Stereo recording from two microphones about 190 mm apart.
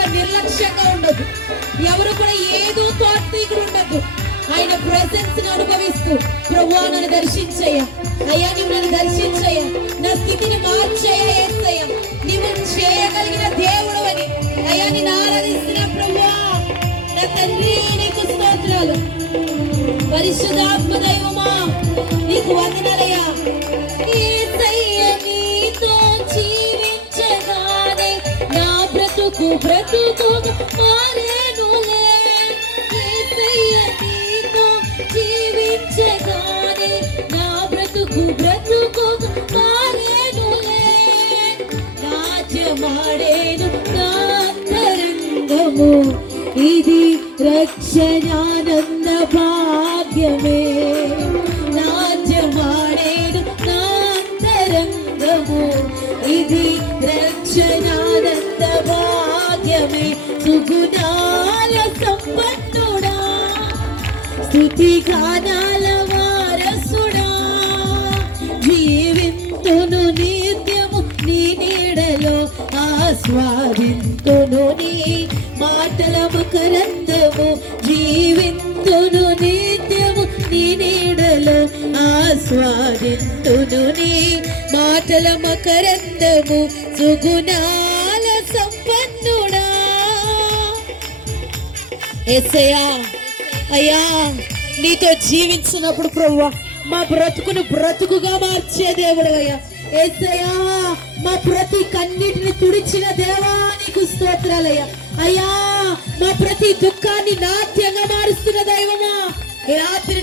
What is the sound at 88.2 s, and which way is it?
Music, 45° right (ahead or behind).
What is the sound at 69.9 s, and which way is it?
Music, 65° right (ahead or behind).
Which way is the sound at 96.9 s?
5° right (ahead or behind).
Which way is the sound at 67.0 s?
65° right (ahead or behind).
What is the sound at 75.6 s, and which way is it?
Music, 65° right (ahead or behind).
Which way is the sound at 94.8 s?
45° right (ahead or behind).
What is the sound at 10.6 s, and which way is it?
Music, 60° right (ahead or behind).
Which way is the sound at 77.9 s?
65° right (ahead or behind).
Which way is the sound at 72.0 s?
65° right (ahead or behind).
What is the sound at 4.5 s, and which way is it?
Music, 60° right (ahead or behind).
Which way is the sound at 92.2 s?
40° right (ahead or behind).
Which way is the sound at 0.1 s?
60° right (ahead or behind).